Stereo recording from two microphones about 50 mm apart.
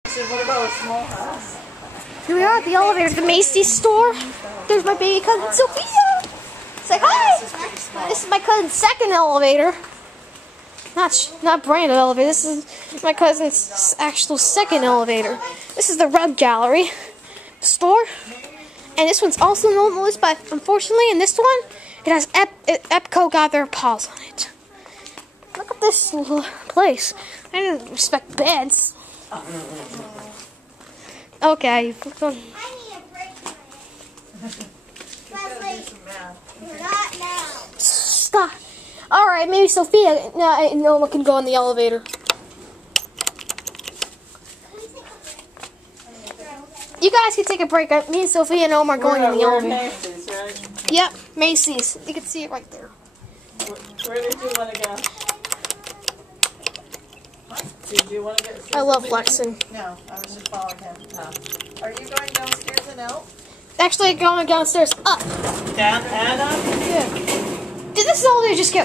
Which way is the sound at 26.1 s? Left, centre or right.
Right.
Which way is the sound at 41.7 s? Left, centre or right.
Centre.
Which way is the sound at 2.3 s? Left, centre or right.
Left.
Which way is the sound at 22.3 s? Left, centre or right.
Centre.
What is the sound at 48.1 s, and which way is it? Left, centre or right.
Speech, right.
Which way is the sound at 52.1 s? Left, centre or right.
Centre.